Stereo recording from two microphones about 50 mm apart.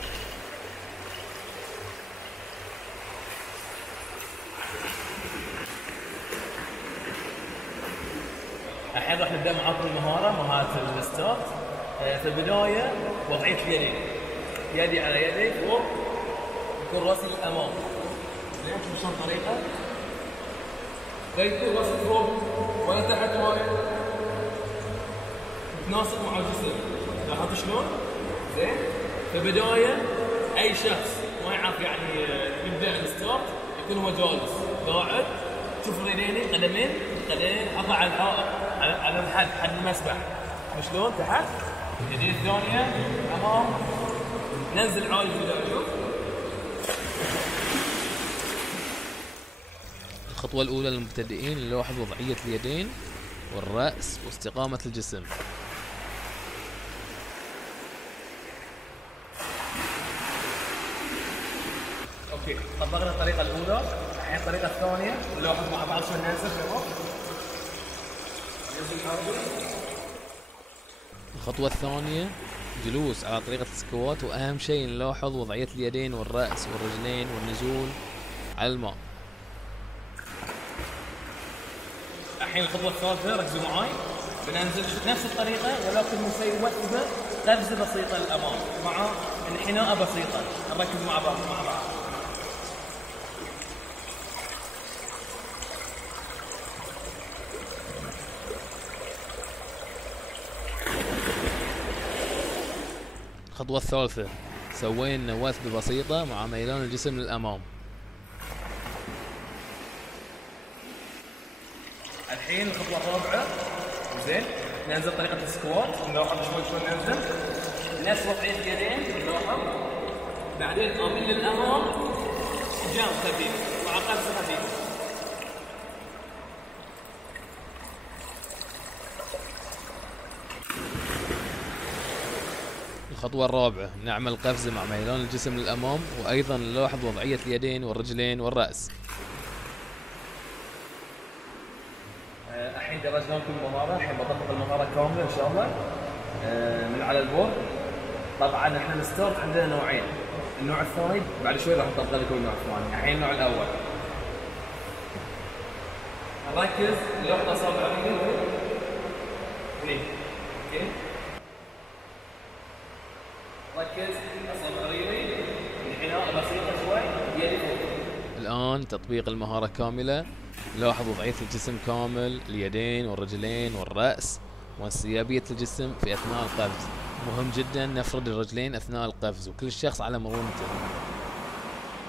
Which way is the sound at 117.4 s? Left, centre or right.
Left.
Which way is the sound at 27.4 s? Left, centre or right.
Centre.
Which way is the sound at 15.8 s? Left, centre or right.
Centre.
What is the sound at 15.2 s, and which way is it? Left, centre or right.
Speech, centre.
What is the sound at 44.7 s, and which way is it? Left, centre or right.
A man's voice, left.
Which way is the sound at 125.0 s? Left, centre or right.
Left.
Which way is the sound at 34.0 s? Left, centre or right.
Left.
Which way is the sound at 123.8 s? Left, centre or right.
Centre.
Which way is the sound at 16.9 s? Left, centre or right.
Left.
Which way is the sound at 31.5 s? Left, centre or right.
Centre.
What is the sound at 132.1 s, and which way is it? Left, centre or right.
Waves, centre.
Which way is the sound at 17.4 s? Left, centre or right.
Left.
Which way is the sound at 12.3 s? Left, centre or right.
Left.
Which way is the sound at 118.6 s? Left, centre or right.
Centre.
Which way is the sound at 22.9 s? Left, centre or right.
Left.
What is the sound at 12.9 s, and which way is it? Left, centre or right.
A man's voice, centre.